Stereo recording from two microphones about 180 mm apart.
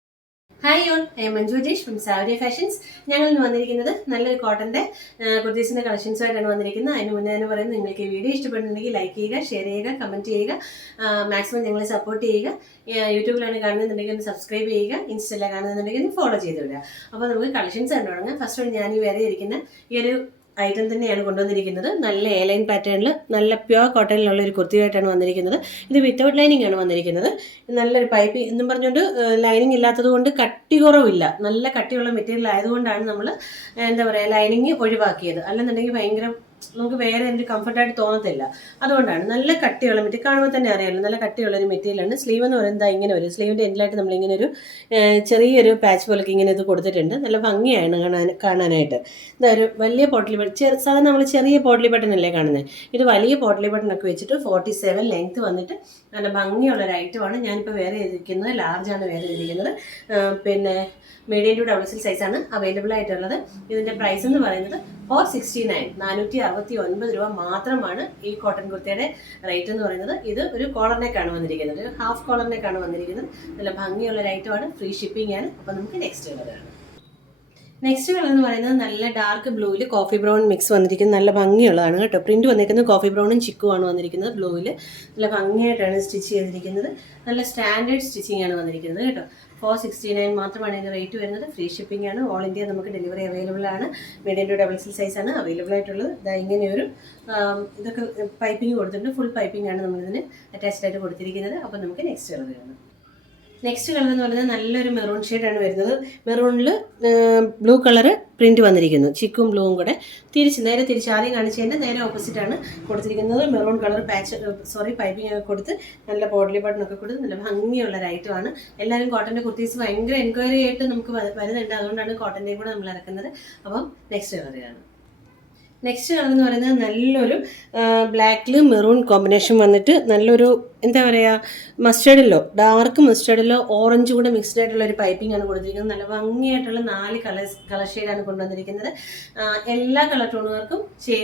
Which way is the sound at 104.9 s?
20° right (ahead or behind).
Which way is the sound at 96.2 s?
10° right (ahead or behind).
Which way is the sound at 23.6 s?
45° right (ahead or behind).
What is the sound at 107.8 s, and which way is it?
A woman's voice, 40° right (ahead or behind).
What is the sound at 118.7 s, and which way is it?
A woman's voice, 15° right (ahead or behind).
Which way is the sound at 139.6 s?
15° right (ahead or behind).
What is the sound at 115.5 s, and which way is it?
A woman's voice, 10° right (ahead or behind).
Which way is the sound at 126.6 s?
15° right (ahead or behind).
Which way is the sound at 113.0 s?
15° right (ahead or behind).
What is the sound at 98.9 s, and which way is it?
A woman's voice, 15° right (ahead or behind).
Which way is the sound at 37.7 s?
15° right (ahead or behind).